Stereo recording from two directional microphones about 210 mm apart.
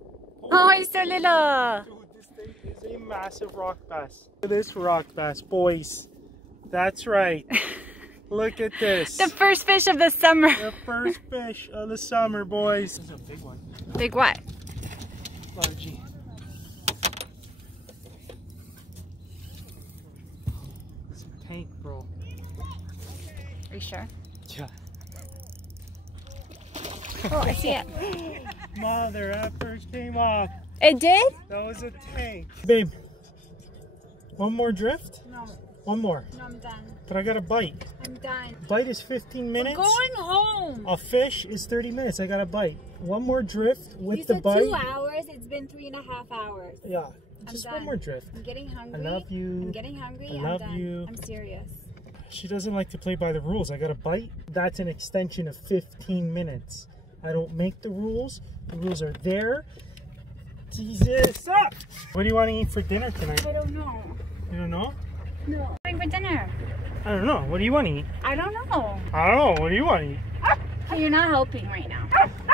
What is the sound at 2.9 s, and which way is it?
Speech, centre (ahead or behind).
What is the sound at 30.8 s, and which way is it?
Speech, 10° left (ahead or behind).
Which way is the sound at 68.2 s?
5° left (ahead or behind).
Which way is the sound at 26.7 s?
35° right (ahead or behind).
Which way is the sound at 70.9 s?
15° right (ahead or behind).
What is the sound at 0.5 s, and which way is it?
Speech, 15° right (ahead or behind).